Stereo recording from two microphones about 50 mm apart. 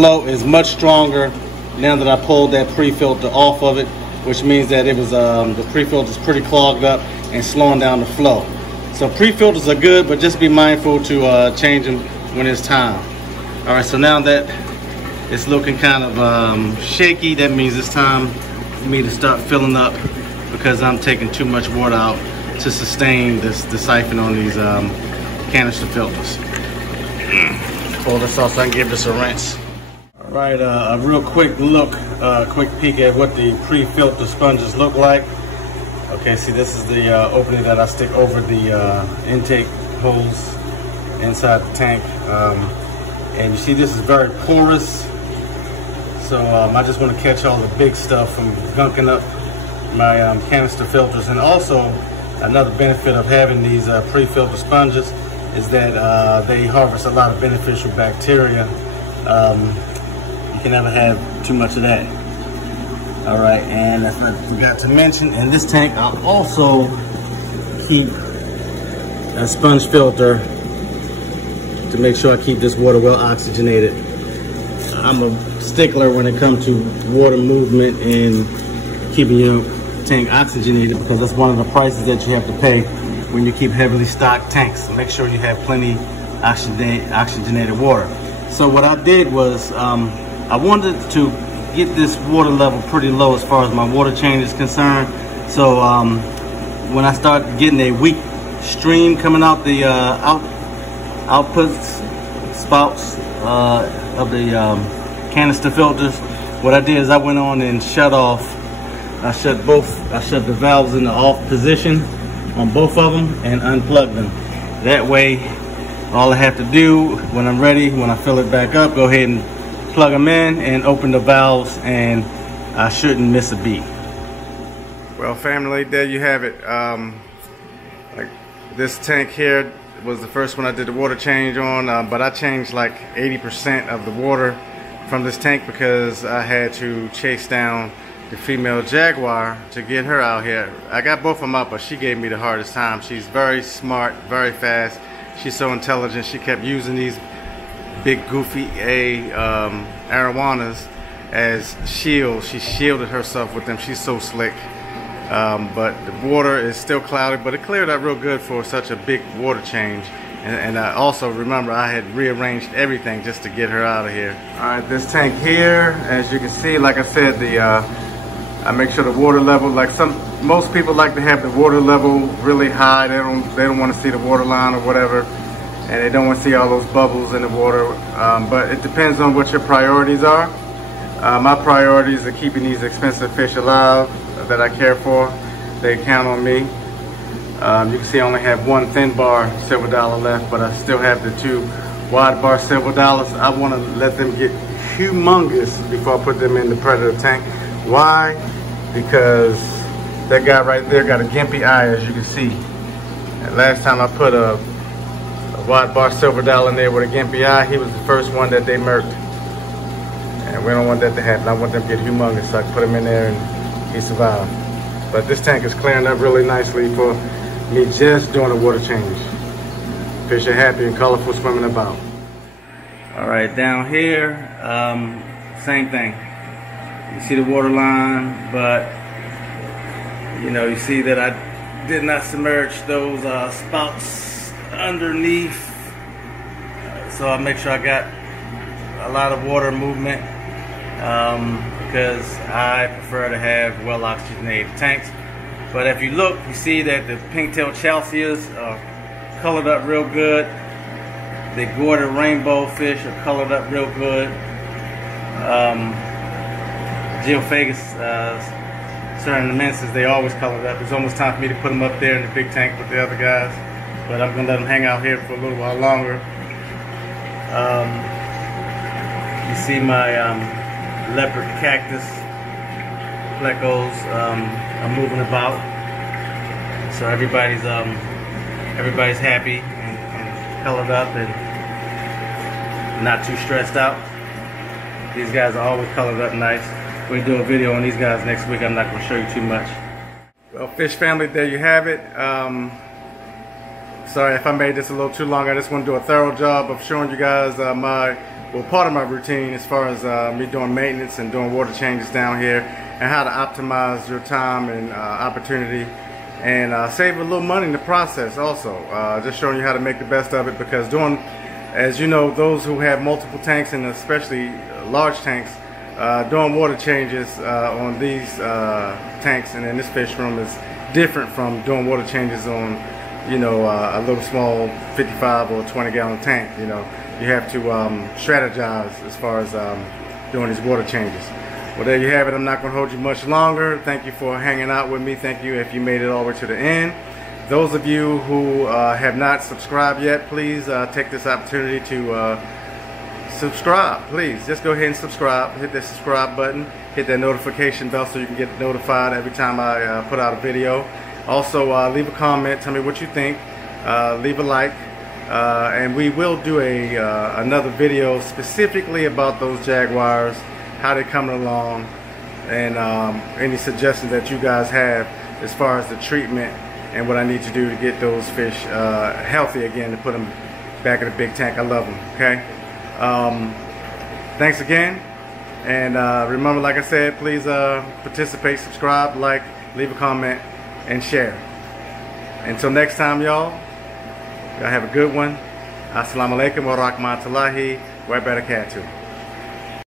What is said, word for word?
Flow is much stronger now that I pulled that pre-filter off of it, which means that it was um, the pre-filter is pretty clogged up and slowing down the flow. So pre-filters are good, but just be mindful to uh, change them when it's time. All right, so now that it's looking kind of um, shaky, that means it's time for me to start filling up, because I'm taking too much water out to sustain this the siphon on these um, canister filters. Pull this off so I can give this a rinse. All right, uh, a real quick look, uh, quick peek at what the pre-filter sponges look like. Okay, see, this is the uh, opening that I stick over the uh, intake hose inside the tank. Um, and you see this is very porous. So um, I just want to catch all the big stuff from gunking up my um, canister filters. And also, another benefit of having these uh, pre-filter sponges is that uh, they harvest a lot of beneficial bacteria. Um, you can never have too much of that. All right, and that's what I forgot to mention, in this tank I'll also keep a sponge filter to make sure I keep this water well oxygenated. I'm a stickler when it comes to water movement and keeping your tank oxygenated, because that's one of the prices that you have to pay when you keep heavily stocked tanks. So make sure you have plenty oxygenated, oxygenated water. So what I did was um, I wanted to get this water level pretty low as far as my water change is concerned. So um, when I start getting a weak stream coming out the uh, out outputs spouts uh, of the um, canister filters, what I did is I went on and shut off. I shut both. I shut the valves in the off position on both of them and unplug them. That way, all I have to do when I'm ready, when I fill it back up, go ahead and plug them in and open the valves, and I shouldn't miss a beat. Well, family, there you have it. Um, like this tank here was the first one I did the water change on, uh, but I changed like eighty percent of the water from this tank because I had to chase down the female jaguar to get her out here. I got both of them up, but she gave me the hardest time. She's very smart, very fast. She's so intelligent. She kept using these big goofy A um, arowanas as shields. She shielded herself with them. She's so slick. Um, but the water is still cloudy, but it cleared up real good for such a big water change. And, and I also remember I had rearranged everything just to get her out of here. All right, this tank here, as you can see, like I said, the uh, I make sure the water level, like some most people like to have the water level really high. They don't they don't want to see the water line or whatever, and they don't want to see all those bubbles in the water. Um, but it depends on what your priorities are. Uh, my priorities are keeping these expensive fish alive that I care for. They count on me. Um, you can see I only have one thin bar silver dollar left, but I still have the two wide bar silver dollars. I want to let them get humongous before I put them in the predator tank. Why? Because that guy right there got a gimpy eye, as you can see. And last time I put a, a Wide Bar Silver Dial in there with a gimpy eye, he was the first one that they murked. And we don't want that to happen. I want them to get humongous, so I can put him in there and he survived. But this tank is clearing up really nicely for me just doing a water change. Fish are happy and colorful swimming about. All right, down here, um, same thing. You see the water line, but you know, you see that I did not submerge those uh, spouts underneath. Uh, so I make sure I got a lot of water movement um, because I prefer to have well oxygenated tanks. But if you look, you see that the pink-tailed chalceas are colored up real good. The Gordon rainbow fish are colored up real good. Um, Geophagus uh, Surinamensis, they always colored up. It's almost time for me to put them up there in the big tank with the other guys. But I'm going to let them hang out here for a little while longer. Um, you see my um, leopard cactus plecos um, are moving about. So everybody's um, everybody's happy and, and colored up and not too stressed out. These guys are always colored up nice. We'll do a video on these guys next week. I'm not going to show you too much. Well, fish family, there you have it. Um, sorry if I made this a little too long. I just want to do a thorough job of showing you guys uh, my, well, part of my routine as far as uh, me doing maintenance and doing water changes down here and how to optimize your time and uh, opportunity and uh, save a little money in the process also. Uh, just showing you how to make the best of it, because doing, as you know, those who have multiple tanks and especially large tanks, Uh, doing water changes uh, on these uh, tanks and in this fish room is different from doing water changes on, you know, uh, a little small fifty-five or twenty gallon tank. You know, you have to um, strategize as far as um, doing these water changes. Well, there you have it. I'm not going to hold you much longer. Thank you for hanging out with me. Thank you if you made it all the way to the end. Those of you who uh, have not subscribed yet, please uh, take this opportunity to uh, subscribe. Please just go ahead and subscribe. Hit that subscribe button, hit that notification bell so you can get notified every time I uh, put out a video. Also uh, leave a comment, tell me what you think, uh, leave a like, uh, and we will do a uh, another video specifically about those jaguars, how they're coming along, and um, any suggestions that you guys have as far as the treatment and what I need to do to get those fish uh, healthy again, to put them back in the big tank. I love them. Okay. Um, thanks again, and uh, remember, like I said, please uh, participate, subscribe, like, leave a comment, and share. Until next time, y'all, y'all have a good one. Assalamu alaikum wa rahmatullahi wa barakatuh.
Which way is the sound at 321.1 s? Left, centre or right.
Centre.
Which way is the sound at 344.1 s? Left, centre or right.
Centre.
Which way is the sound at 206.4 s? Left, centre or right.
Left.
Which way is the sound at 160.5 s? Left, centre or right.
Centre.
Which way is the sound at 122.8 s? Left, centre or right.
Left.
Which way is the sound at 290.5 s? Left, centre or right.
Left.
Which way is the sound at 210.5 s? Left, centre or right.
Left.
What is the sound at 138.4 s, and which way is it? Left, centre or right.
Speech, centre.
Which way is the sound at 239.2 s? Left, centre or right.
Centre.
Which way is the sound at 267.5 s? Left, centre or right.
Centre.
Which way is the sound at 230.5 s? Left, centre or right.
Centre.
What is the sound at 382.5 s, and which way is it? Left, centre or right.
A man's voice, centre.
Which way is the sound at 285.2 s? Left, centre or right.
Centre.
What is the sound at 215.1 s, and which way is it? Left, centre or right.
A man's voice, left.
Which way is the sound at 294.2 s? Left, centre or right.
Left.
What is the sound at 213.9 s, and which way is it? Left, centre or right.
A man's voice, left.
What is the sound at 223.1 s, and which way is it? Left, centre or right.
A man's voice, left.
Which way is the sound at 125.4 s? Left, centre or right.
Centre.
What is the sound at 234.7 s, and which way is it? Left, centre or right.
Speech, centre.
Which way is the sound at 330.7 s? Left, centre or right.
Centre.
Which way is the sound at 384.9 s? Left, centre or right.
Centre.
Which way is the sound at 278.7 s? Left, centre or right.
Centre.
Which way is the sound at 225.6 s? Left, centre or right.
Left.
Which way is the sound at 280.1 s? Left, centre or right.
Centre.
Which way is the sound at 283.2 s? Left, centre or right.
Centre.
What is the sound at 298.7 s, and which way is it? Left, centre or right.
A man's voice, left.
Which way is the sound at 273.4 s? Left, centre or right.
Centre.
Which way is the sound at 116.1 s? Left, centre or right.
Left.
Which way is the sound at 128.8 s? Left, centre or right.
Centre.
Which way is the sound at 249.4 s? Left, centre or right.
Centre.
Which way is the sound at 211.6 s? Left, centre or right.
Left.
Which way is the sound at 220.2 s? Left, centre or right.
Left.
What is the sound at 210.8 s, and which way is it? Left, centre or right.
Speech, left.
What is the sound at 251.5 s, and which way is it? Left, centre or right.
Speech, centre.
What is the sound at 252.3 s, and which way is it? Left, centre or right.
Speech, centre.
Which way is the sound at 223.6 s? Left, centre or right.
Left.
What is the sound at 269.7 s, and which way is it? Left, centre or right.
Speech, centre.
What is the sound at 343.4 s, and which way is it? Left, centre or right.
Speech, centre.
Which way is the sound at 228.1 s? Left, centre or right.
Centre.